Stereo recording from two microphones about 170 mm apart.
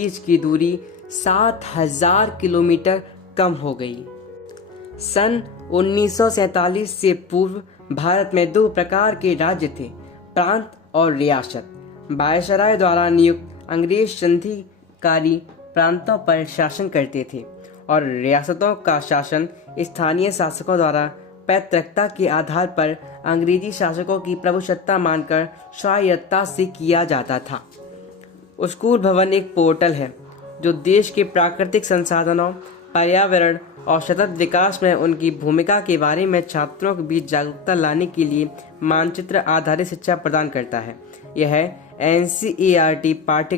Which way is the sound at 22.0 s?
40° left (ahead or behind).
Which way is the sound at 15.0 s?
55° left (ahead or behind).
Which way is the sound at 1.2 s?
40° left (ahead or behind).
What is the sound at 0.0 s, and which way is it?
Speech, 50° left (ahead or behind).